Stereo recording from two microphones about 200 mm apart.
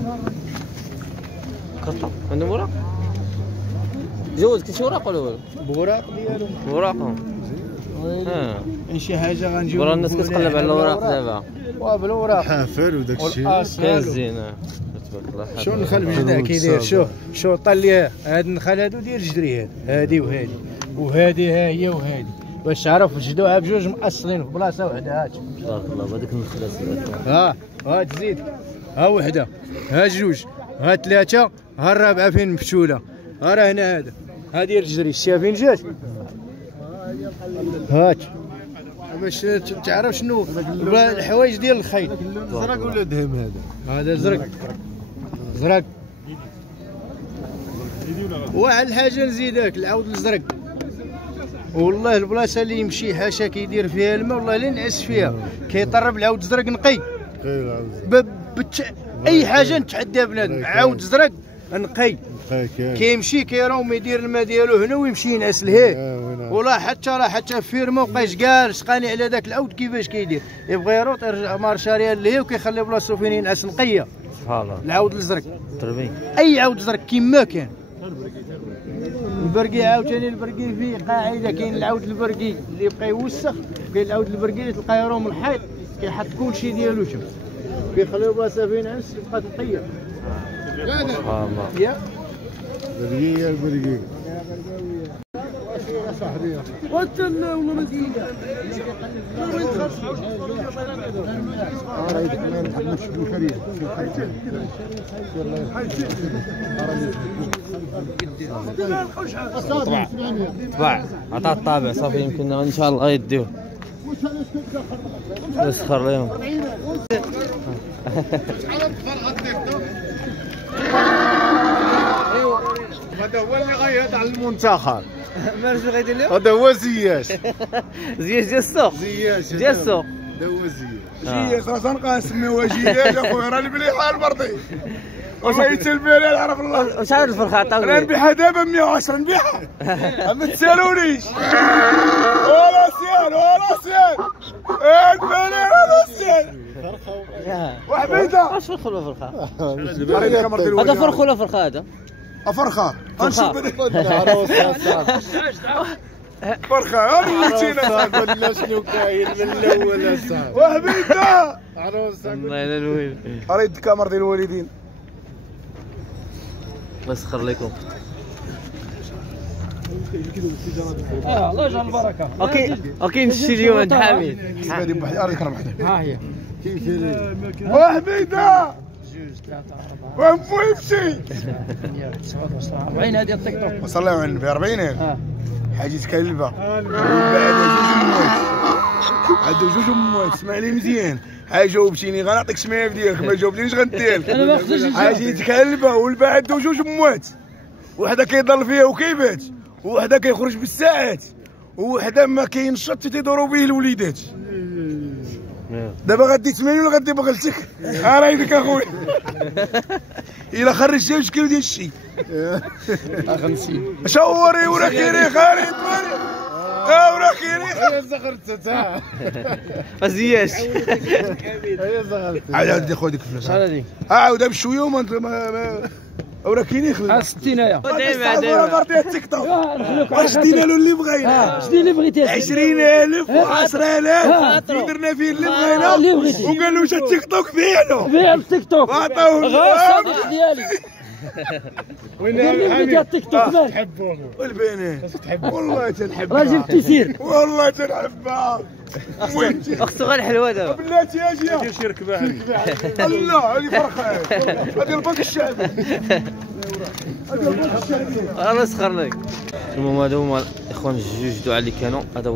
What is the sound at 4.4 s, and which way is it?
Speech, 20° left (ahead or behind).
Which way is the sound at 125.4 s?
60° right (ahead or behind).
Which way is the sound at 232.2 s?
5° left (ahead or behind).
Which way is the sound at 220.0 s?
Centre (ahead or behind).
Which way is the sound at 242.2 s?
55° right (ahead or behind).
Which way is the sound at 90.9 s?
60° right (ahead or behind).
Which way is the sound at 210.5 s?
5° right (ahead or behind).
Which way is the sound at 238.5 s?
20° left (ahead or behind).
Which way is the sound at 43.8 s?
55° left (ahead or behind).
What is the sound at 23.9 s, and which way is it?
A man's voice, 30° left (ahead or behind).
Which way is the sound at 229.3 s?
25° left (ahead or behind).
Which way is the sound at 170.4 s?
25° right (ahead or behind).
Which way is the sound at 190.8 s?
5° right (ahead or behind).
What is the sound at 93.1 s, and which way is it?
Speech, 40° right (ahead or behind).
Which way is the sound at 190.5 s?
5° right (ahead or behind).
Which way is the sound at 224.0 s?
Centre (ahead or behind).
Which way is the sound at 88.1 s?
10° left (ahead or behind).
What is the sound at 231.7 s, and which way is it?
Speech, 50° left (ahead or behind).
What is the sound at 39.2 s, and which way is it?
Speech, 60° left (ahead or behind).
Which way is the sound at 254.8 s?
5° right (ahead or behind).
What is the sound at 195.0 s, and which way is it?
A man's voice, 5° right (ahead or behind).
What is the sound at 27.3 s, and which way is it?
Speech, 55° left (ahead or behind).